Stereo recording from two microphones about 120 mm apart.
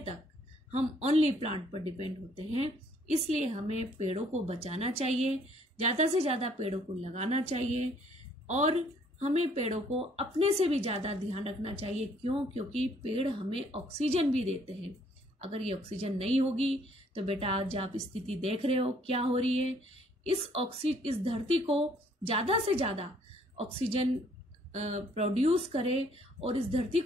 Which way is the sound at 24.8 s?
70° right (ahead or behind).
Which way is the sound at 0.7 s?
65° right (ahead or behind).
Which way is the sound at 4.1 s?
65° right (ahead or behind).